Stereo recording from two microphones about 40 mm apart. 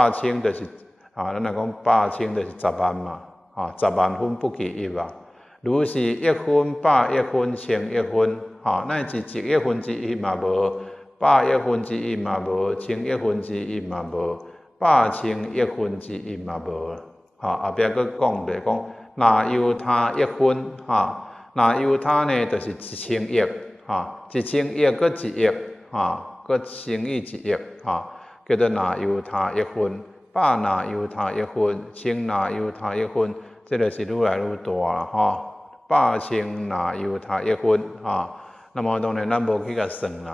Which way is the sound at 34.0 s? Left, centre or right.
Centre.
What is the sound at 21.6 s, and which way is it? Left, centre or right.
Speech, left.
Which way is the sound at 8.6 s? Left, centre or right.
Left.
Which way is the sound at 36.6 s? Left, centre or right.
Left.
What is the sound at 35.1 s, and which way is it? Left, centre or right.
Speech, left.